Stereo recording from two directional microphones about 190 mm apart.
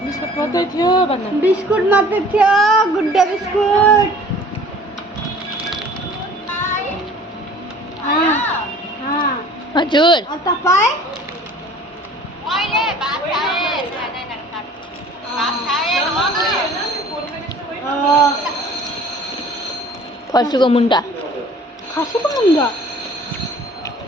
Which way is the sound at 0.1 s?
20° left (ahead or behind).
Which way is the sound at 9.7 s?
25° left (ahead or behind).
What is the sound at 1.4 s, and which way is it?
Speech, 10° right (ahead or behind).